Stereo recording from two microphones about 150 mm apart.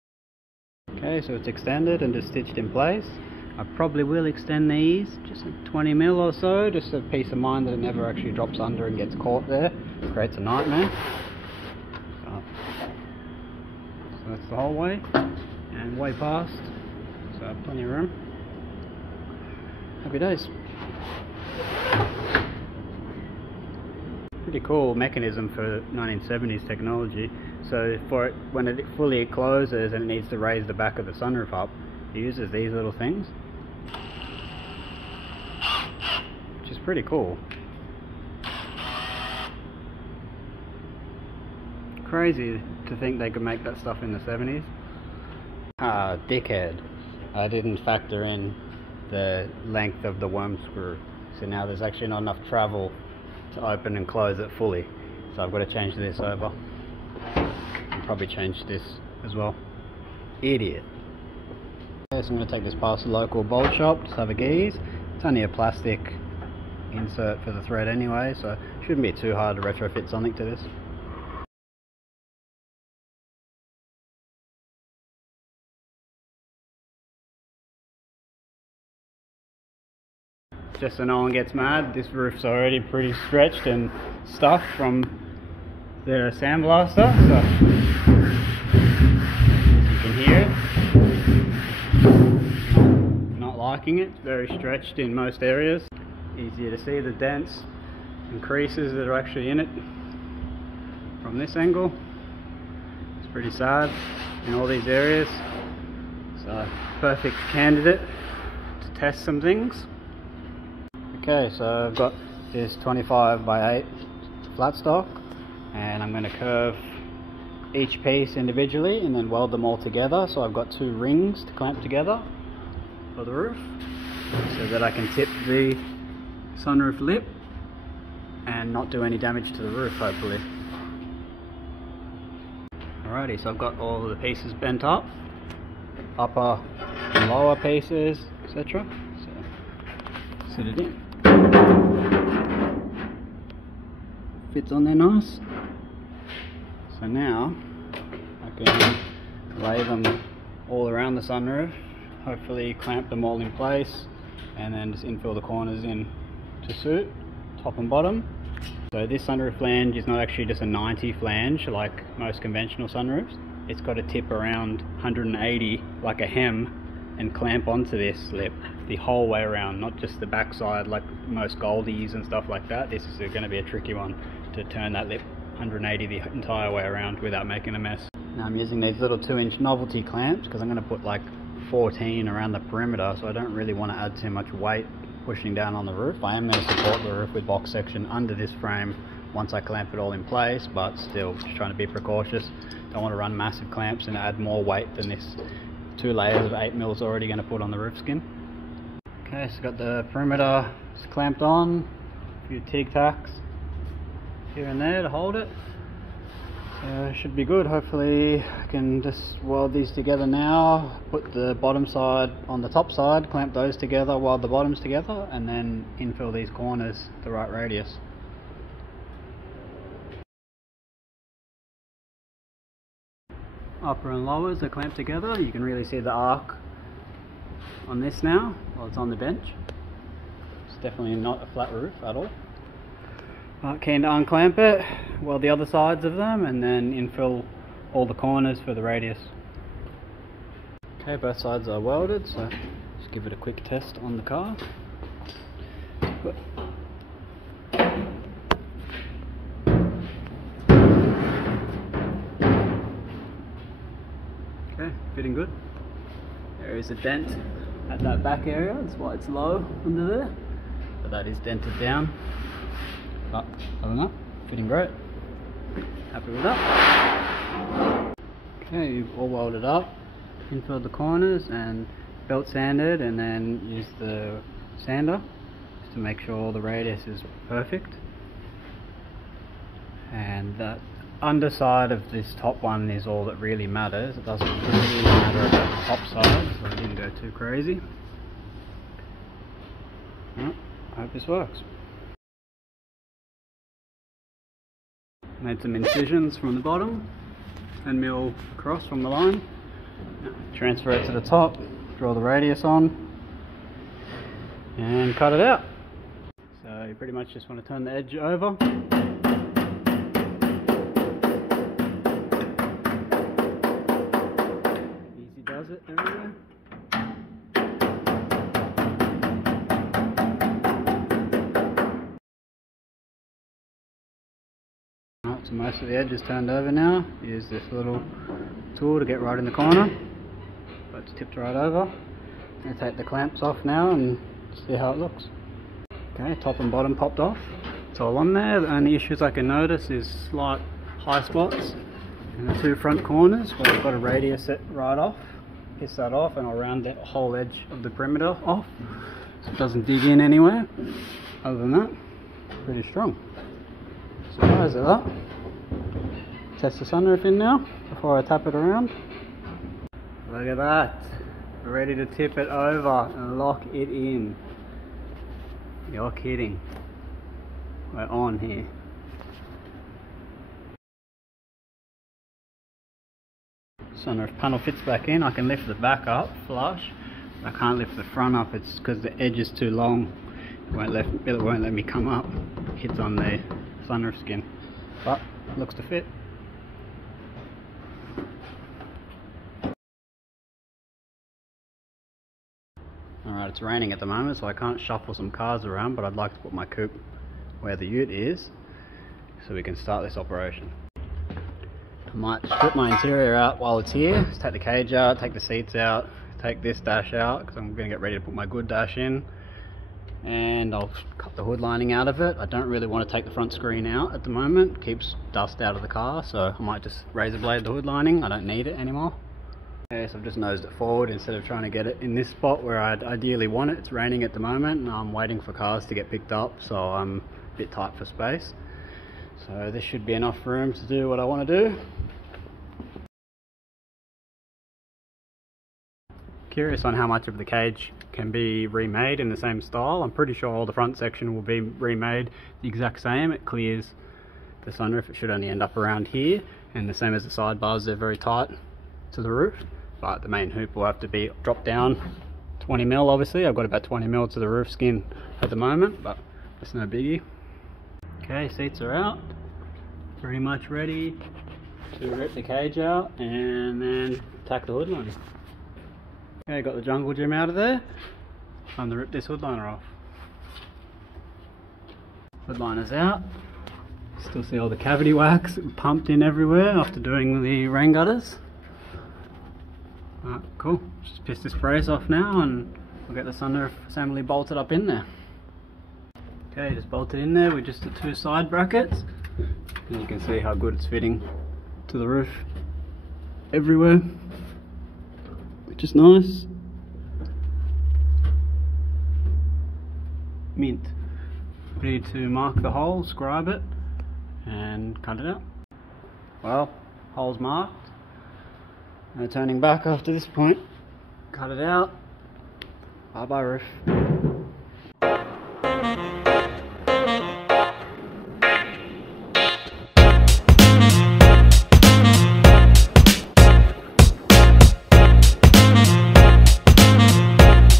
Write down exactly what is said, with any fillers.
Okay, so it's extended and just stitched in place. I probably will extend these just twenty mil or so, just a peace of mind that it never actually drops under and gets caught there. It creates a nightmare. So, so that's the whole way, and way past, so I have plenty of room. Happy days. Pretty cool mechanism for nineteen seventies technology. So for it, when it fully closes and it needs to raise the back of the sunroof up, it uses these little things, which is pretty cool. Crazy to think they could make that stuff in the seventies. Ah, dickhead. I didn't factor in the length of the worm screw. So now there's actually not enough travel to open and close it fully. So I've got to change this over. And probably change this as well. Idiot. Okay, so I'm going to take this past the local bolt shop, just have a gaze. It's only a plastic insert for the thread anyway, so it shouldn't be too hard to retrofit something to this. Just so no one gets mad, this roof's already pretty stretched and stuffed from the sandblaster, so you can hear it. Not liking it, it's very stretched in most areas. Easier to see the dents and creases that are actually in it from this angle. It's pretty sad in all these areas, so perfect candidate to test some things. Okay, so I've got this twenty-five by eight flat stock, and I'm going to curve each piece individually and then weld them all together, so I've got two rings to clamp together for the roof so that I can tip the sunroof lip and not do any damage to the roof, hopefully. Alrighty, so I've got all of the pieces bent up, upper and lower pieces, et cetera. So set it in. Fits on there nice. So now I can lay them all around the sunroof, hopefully clamp them all in place, and then just infill the corners in to suit, top and bottom. So this sunroof flange is not actually just a ninety flange like most conventional sunroofs. It's got to tip around one hundred eighty like a hem and clamp onto this lip the whole way around, not just the back side like most Goldies and stuff like that. This is going to be a tricky one to turn that lip one hundred eighty the entire way around without making a mess. Now I'm using these little two inch novelty clamps because I'm going to put like fourteen around the perimeter, so I don't really want to add too much weight pushing down on the roof. I am going to support the roof with box section under this frame once I clamp it all in place, but still just trying to be precautious. Don't want to run massive clamps and add more weight than this two layers of eight mil is already going to put on the roof skin. Okay, so got the perimeter just clamped on, a few TIG tacks here and there to hold it. Uh, should be good. Hopefully I can just weld these together now, put the bottom side on the top side, clamp those together, weld the bottoms together, and then infill these corners the right radius. Upper and lowers are clamped together. You can really see the arc on this now while it's on the bench. It's definitely not a flat roof at all. Right, keen to unclamp it, weld the other sides of them, and then infill all the corners for the radius. Okay, both sides are welded, so just give it a quick test on the car. Good. Okay, fitting good. There is a dent at that back area, that's why it's low under there, but that is dented down. But other than that, fitting great. Happy with that. Okay, you've all welded up, infilled the corners and belt sanded, and then used the sander just to make sure the radius is perfect. And the underside of this top one is all that really matters. It doesn't really matter about the top side, so I didn't go too crazy. Well, I hope this works. Made some incisions from the bottom and mill across from the line. Transfer it to the top, draw the radius on, and cut it out. So you pretty much just want to turn the edge over. Easy does it everywhere. So most of the edge is turned over now. Use this little tool to get right in the corner, but it's tipped right over. I'm going to take the clamps off now and see how it looks. Okay, top and bottom popped off. It's all on there. The only issues I can notice is slight high spots in the two front corners where I've got a radius set right off. Piss that off and I'll round the whole edge of the perimeter off so it doesn't dig in anywhere. Other than that, pretty strong. Surprised at that. Test the sunroof in now before I tap it around. Look at that. Ready to tip it over and lock it in. You're kidding. We're on here. Sunroof panel fits back in. I can lift the back up flush. I can't lift the front up. It's because the edge is too long. It won't let, it won't let me come up. It hits on the sunroof skin. But looks to fit. Alright, it's raining at the moment, so I can't shuffle some cars around, but I'd like to put my coupe where the ute is so we can start this operation. I might strip my interior out while it's here. Just take the cage out, take the seats out, take this dash out because I'm going to get ready to put my good dash in, and I'll cut the hood lining out of it. I don't really want to take the front screen out at the moment. It keeps dust out of the car, so I might just razor blade the hood lining. I don't need it anymore. Okay, so I've just nosed it forward instead of trying to get it in this spot where I'd ideally want it. It's raining at the moment and I'm waiting for cars to get picked up, so I'm a bit tight for space. So this should be enough room to do what I want to do. Curious on how much of the cage can be remade in the same style. I'm pretty sure all the front section will be remade the exact same. It clears the sunroof. It should only end up around here, and the same as the sidebars, they're very tight to the roof, but the main hoop will have to be dropped down twenty mil. Obviously I've got about twenty mil to the roof skin at the moment, but it's no biggie. Okay, seats are out, pretty much ready to rip the cage out and then tack the hood liner. Okay, got the jungle gym out of there. Time to rip this hood liner off. Hood liner's out. Still see all the cavity wax pumped in everywhere after doing the rain gutters. Alright, cool. Just piss this brace off now and we'll get the sunroof assembly bolted up in there. Okay, just bolted in there with just the two side brackets. And you can see how good it's fitting to the roof everywhere, which is nice. Mint. Ready to mark the hole, scribe it, and cut it out. Well, hole's marked. No turning back after this point. Cut it out. Bye bye roof.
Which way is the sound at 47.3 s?
45° left (ahead or behind).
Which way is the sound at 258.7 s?
5° left (ahead or behind).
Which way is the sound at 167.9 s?
5° left (ahead or behind).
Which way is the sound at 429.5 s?
20° left (ahead or behind).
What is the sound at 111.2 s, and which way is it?
Speech, 25° left (ahead or behind).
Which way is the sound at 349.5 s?
35° left (ahead or behind).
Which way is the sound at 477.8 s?
30° left (ahead or behind).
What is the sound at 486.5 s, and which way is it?
Speech, 15° right (ahead or behind).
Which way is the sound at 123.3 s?
5° left (ahead or behind).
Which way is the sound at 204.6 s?
10° left (ahead or behind).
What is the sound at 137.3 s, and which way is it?
Speech, centre (ahead or behind).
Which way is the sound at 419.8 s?
15° left (ahead or behind).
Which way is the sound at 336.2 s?
15° left (ahead or behind).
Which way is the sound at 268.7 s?
20° left (ahead or behind).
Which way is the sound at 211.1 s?
20° left (ahead or behind).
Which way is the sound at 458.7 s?
30° left (ahead or behind).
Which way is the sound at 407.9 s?
10° left (ahead or behind).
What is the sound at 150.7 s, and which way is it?
Speech, centre (ahead or behind).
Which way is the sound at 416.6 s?
15° left (ahead or behind).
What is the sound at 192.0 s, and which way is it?
Speech, 20° left (ahead or behind).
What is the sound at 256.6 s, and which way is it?
Speech, centre (ahead or behind).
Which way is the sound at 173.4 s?
80° right.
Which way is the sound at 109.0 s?
Centre (ahead or behind).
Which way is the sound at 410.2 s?
45° left (ahead or behind).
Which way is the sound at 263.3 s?
40° left (ahead or behind).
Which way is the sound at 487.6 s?
5° right (ahead or behind).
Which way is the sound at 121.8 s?
60° left (ahead or behind).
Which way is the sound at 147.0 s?
15° left (ahead or behind).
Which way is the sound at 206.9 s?
15° left (ahead or behind).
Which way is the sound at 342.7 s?
10° left (ahead or behind).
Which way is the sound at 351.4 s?
10° left (ahead or behind).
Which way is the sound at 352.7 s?
20° left (ahead or behind).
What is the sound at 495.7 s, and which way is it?
Speech, 40° left (ahead or behind).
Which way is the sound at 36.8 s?
20° left (ahead or behind).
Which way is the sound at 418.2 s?
30° left (ahead or behind).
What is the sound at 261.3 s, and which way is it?
Speech, 15° left (ahead or behind).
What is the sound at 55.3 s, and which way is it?
Speech, 20° left (ahead or behind).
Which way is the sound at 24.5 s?
25° left (ahead or behind).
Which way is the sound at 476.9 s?
15° left (ahead or behind).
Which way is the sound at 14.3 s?
15° left (ahead or behind).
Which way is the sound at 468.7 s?
5° right (ahead or behind).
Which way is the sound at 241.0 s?
30° left (ahead or behind).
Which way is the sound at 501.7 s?
10° left (ahead or behind).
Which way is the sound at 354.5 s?
20° left (ahead or behind).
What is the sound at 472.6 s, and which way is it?
Speech, 20° left (ahead or behind).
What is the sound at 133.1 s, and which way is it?
Speech, 15° left (ahead or behind).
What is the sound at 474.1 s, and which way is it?
Speech, centre (ahead or behind).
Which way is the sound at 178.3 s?
20° left (ahead or behind).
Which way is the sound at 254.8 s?
10° left (ahead or behind).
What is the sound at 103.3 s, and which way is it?
Speech, 10° left (ahead or behind).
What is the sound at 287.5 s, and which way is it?
Speech, 15° left (ahead or behind).